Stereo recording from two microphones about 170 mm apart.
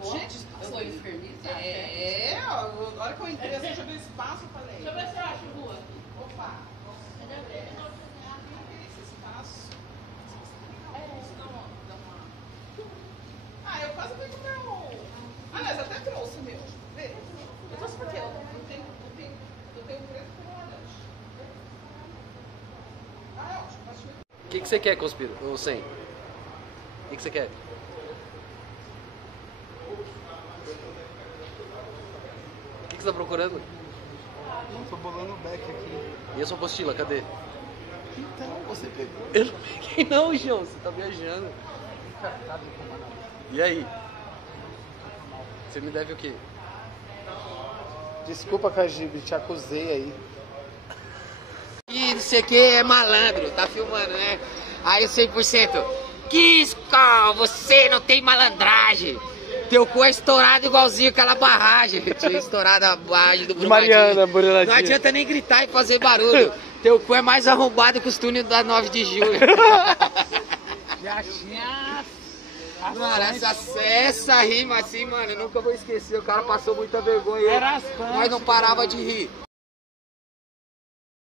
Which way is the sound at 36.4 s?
35° right (ahead or behind).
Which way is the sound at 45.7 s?
30° right (ahead or behind).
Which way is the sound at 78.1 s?
25° left (ahead or behind).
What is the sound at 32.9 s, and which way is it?
Speech, 30° right (ahead or behind).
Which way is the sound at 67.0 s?
10° left (ahead or behind).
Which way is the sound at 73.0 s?
25° left (ahead or behind).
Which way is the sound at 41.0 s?
35° right (ahead or behind).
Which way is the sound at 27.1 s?
30° right (ahead or behind).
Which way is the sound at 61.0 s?
15° left (ahead or behind).